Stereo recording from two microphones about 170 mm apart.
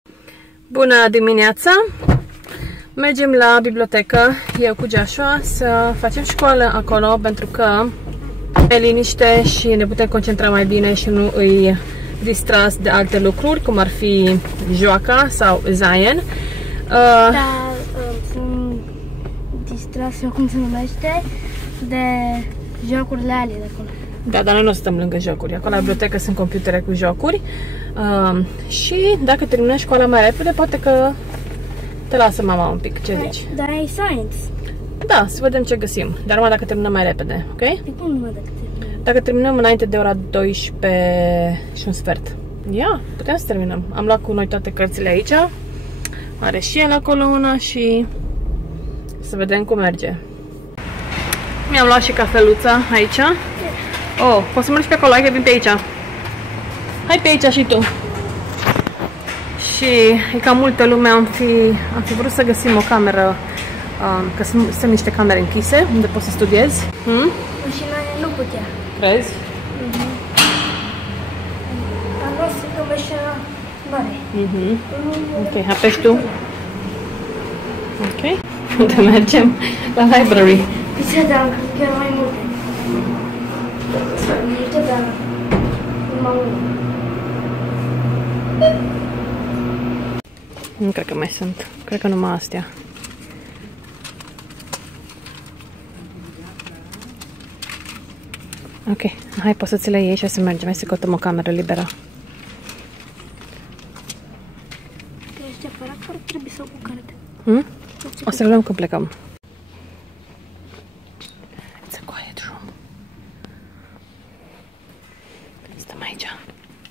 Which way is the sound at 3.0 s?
20° right (ahead or behind).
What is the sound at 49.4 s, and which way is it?
Speech, 25° right (ahead or behind).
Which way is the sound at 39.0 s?
25° right (ahead or behind).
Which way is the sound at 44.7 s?
65° right (ahead or behind).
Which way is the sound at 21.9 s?
5° left (ahead or behind).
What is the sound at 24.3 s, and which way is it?
Speech, 50° right (ahead or behind).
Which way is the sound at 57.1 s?
15° right (ahead or behind).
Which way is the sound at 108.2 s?
20° right (ahead or behind).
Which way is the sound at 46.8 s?
55° right (ahead or behind).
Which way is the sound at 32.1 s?
25° right (ahead or behind).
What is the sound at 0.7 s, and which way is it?
Speech, 10° right (ahead or behind).